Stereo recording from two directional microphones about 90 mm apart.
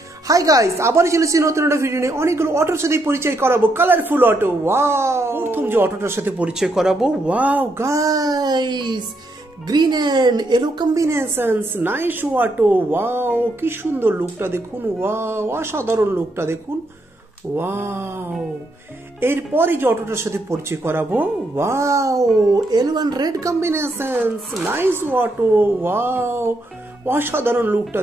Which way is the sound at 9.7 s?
55° right (ahead or behind).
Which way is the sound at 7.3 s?
15° right (ahead or behind).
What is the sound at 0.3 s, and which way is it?
Speech, 40° right (ahead or behind).